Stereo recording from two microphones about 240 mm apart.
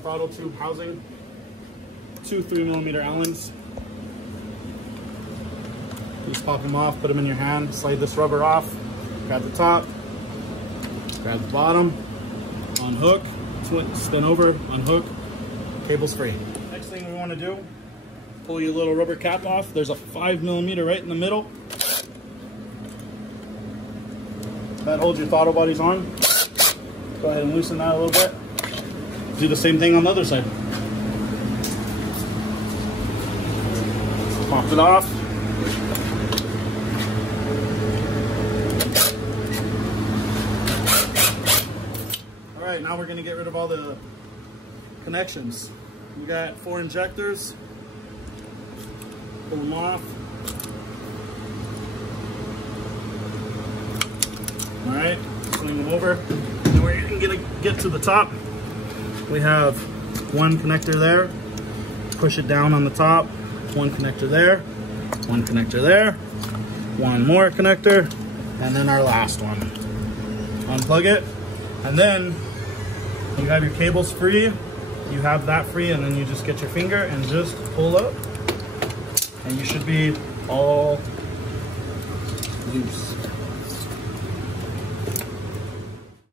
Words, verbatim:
throttle tube housing, two three millimeter Allens. Just pop them off, put them in your hand, slide this rubber off, grab the top, grab the bottom, unhook, spin over, unhook, cable's free. Next thing we want to do, pull your little rubber cap off. There's a five millimeter right in the middle. That holds your throttle bodies on. Go ahead and loosen that a little bit. Do the same thing on the other side. Pop it off. All right, now we're gonna get rid of all the connections. We got four injectors. Pull them off. All right, swing them over. And we're gonna get to the top. We have one connector there. Push it down on the top. One connector there. One connector there. One more connector. And then our last one. Unplug it. And then you have your cables free. You have that free, and then you just get your finger and just pull up. And you should be all loose.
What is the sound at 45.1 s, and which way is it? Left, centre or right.
Speech, centre.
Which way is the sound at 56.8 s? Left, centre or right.
Centre.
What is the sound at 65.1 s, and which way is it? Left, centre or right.
Speech, centre.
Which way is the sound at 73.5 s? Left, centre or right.
Centre.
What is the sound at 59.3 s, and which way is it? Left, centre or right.
Speech, centre.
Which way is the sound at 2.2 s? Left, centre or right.
Right.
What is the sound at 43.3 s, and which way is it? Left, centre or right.
Speech, centre.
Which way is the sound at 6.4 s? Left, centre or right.
Right.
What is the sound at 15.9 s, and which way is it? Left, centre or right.
Speech, centre.